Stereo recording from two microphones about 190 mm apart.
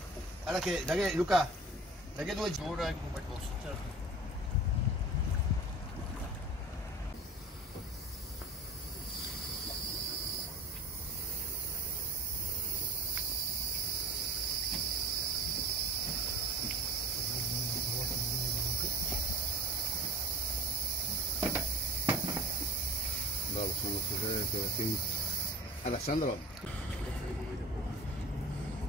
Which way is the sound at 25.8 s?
45° left (ahead or behind).